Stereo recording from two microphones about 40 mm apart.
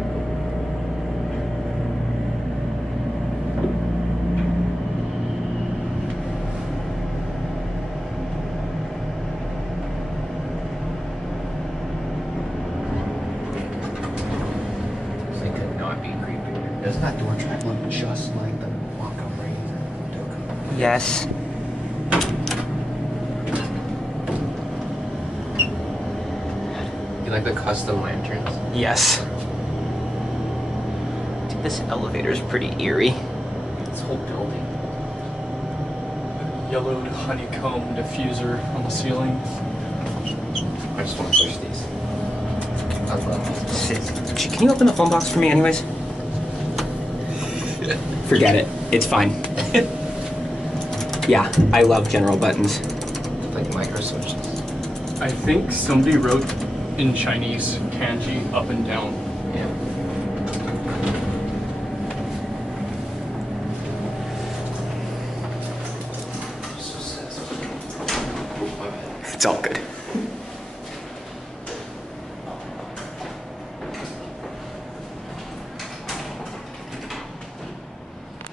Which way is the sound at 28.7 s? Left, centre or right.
Centre.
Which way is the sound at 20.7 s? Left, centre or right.
Left.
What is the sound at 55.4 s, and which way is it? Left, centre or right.
Speech, centre.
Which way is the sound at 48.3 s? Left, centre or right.
Centre.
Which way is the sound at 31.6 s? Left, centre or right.
Centre.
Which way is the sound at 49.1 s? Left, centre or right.
Centre.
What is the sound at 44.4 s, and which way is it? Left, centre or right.
Speech, centre.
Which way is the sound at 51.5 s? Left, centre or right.
Centre.